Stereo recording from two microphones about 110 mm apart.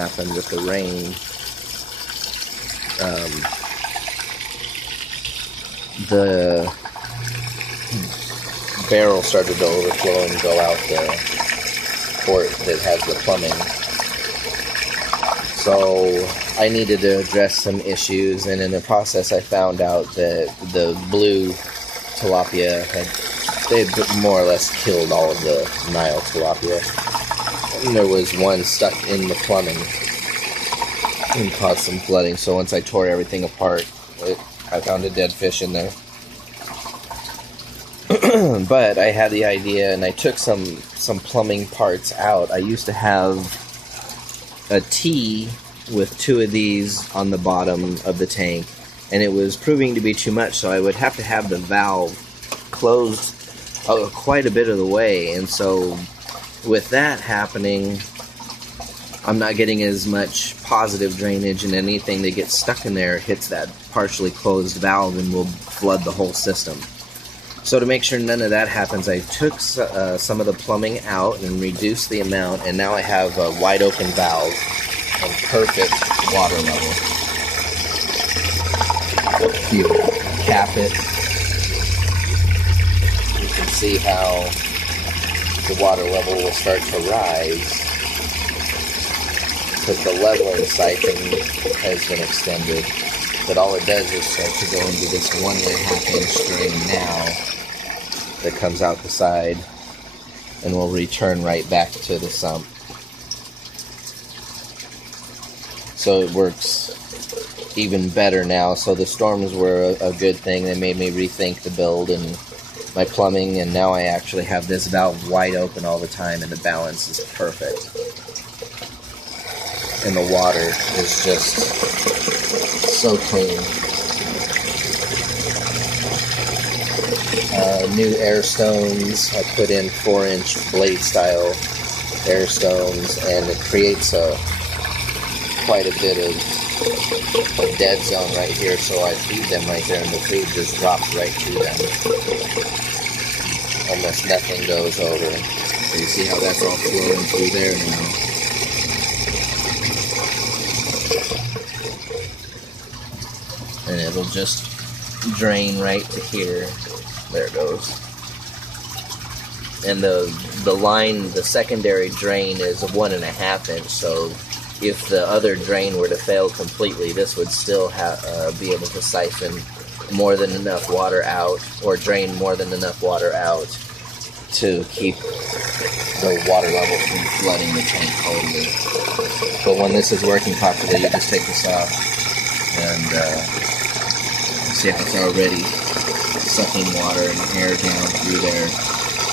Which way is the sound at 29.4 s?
20° left (ahead or behind).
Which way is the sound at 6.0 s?
25° left (ahead or behind).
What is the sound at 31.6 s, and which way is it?
Speech, centre (ahead or behind).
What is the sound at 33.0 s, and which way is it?
Speech, 10° left (ahead or behind).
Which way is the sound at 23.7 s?
Centre (ahead or behind).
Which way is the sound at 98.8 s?
5° right (ahead or behind).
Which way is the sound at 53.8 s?
5° right (ahead or behind).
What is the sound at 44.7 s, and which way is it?
Speech, 5° right (ahead or behind).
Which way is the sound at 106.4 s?
5° left (ahead or behind).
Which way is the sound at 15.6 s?
5° left (ahead or behind).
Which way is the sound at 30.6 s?
25° left (ahead or behind).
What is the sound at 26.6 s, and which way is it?
Speech, 15° right (ahead or behind).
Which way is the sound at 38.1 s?
Centre (ahead or behind).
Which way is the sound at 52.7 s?
15° right (ahead or behind).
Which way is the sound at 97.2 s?
90° left.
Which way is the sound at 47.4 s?
Centre (ahead or behind).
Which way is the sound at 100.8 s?
5° right (ahead or behind).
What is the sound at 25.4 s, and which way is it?
Speech, 20° left (ahead or behind).